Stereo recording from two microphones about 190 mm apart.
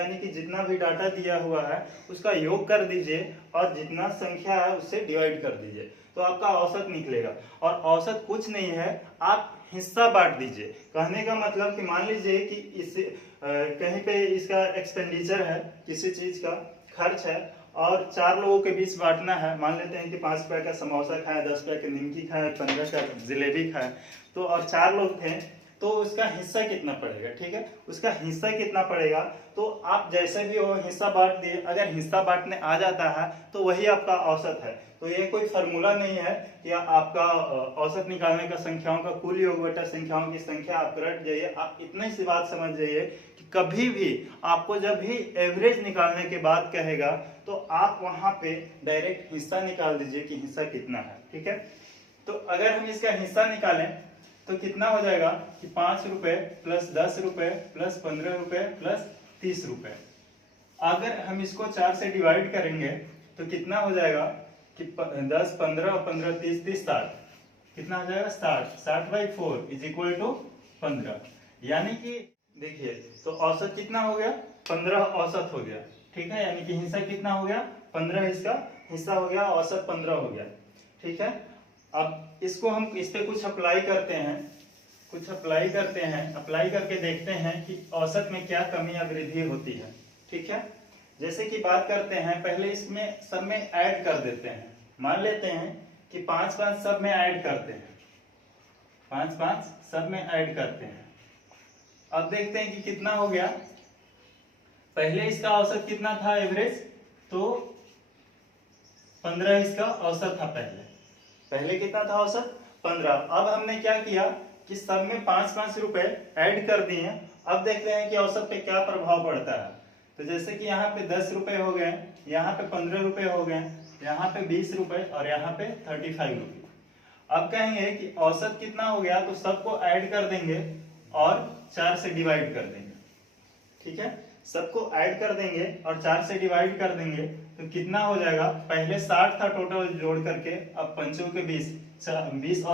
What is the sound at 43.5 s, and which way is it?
A man's voice, centre (ahead or behind).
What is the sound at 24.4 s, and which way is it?
A man's voice, 10° right (ahead or behind).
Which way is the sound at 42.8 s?
15° right (ahead or behind).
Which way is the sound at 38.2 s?
5° right (ahead or behind).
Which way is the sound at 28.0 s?
15° right (ahead or behind).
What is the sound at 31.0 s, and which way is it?
A man's voice, 20° right (ahead or behind).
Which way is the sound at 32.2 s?
Centre (ahead or behind).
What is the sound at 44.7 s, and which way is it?
A man's voice, 10° right (ahead or behind).